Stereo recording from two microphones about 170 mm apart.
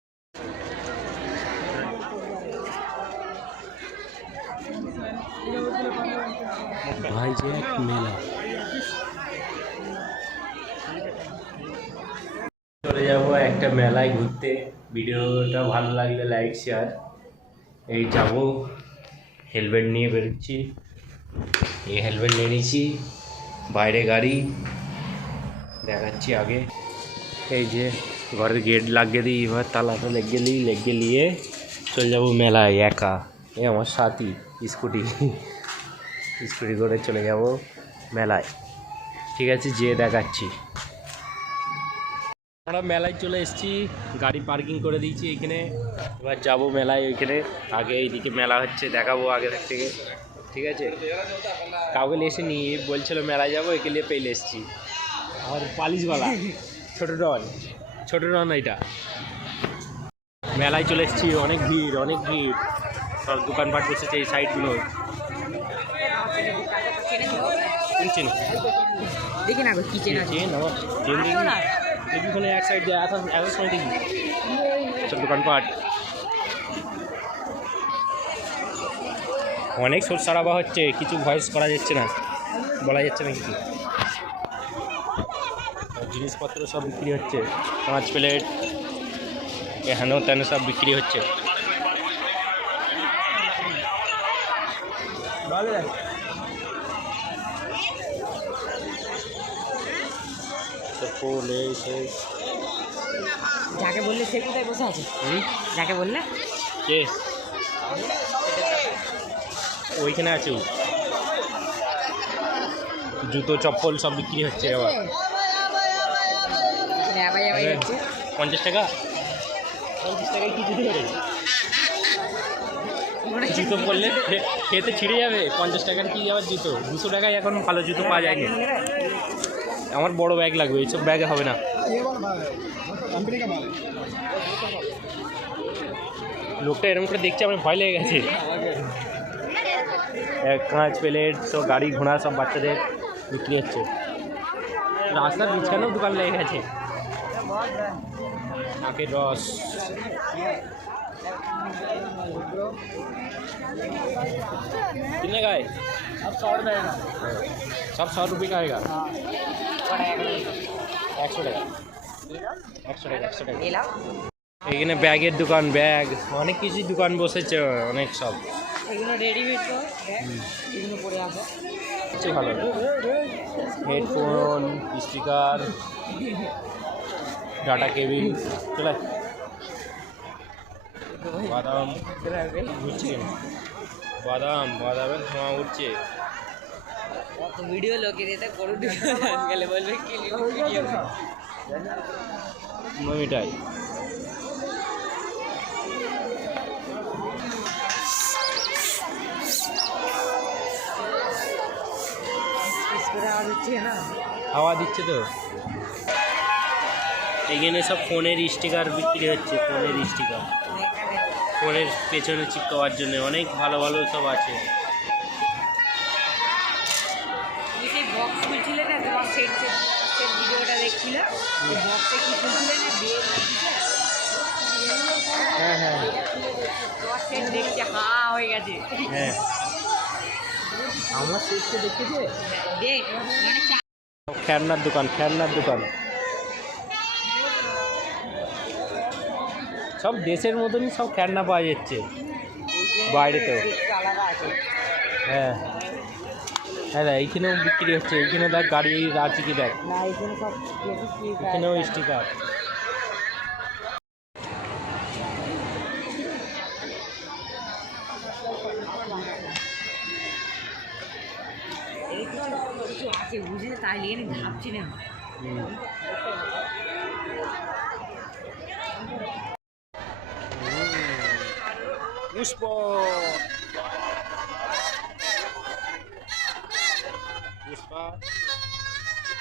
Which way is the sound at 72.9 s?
25° right (ahead or behind).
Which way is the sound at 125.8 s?
30° right (ahead or behind).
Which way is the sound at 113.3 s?
20° right (ahead or behind).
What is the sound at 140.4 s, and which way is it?
Speech, 20° right (ahead or behind).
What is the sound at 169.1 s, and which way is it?
Speech, 35° left (ahead or behind).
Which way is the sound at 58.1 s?
45° right (ahead or behind).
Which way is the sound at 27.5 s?
15° right (ahead or behind).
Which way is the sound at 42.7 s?
25° right (ahead or behind).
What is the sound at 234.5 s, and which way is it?
Speech, centre (ahead or behind).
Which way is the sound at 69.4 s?
65° left (ahead or behind).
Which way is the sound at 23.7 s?
5° right (ahead or behind).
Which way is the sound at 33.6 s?
30° right (ahead or behind).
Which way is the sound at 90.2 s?
15° right (ahead or behind).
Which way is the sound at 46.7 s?
30° right (ahead or behind).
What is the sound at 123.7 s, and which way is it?
Speech, 15° right (ahead or behind).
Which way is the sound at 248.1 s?
90° right.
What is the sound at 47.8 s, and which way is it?
Speech, 40° right (ahead or behind).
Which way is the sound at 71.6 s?
65° right (ahead or behind).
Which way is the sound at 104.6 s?
30° left (ahead or behind).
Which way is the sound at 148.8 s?
35° right (ahead or behind).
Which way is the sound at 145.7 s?
10° right (ahead or behind).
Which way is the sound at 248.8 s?
60° right (ahead or behind).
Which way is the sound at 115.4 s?
25° right (ahead or behind).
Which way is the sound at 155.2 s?
15° right (ahead or behind).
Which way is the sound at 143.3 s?
25° right (ahead or behind).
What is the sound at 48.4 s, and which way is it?
Speech, 25° right (ahead or behind).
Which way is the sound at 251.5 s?
15° right (ahead or behind).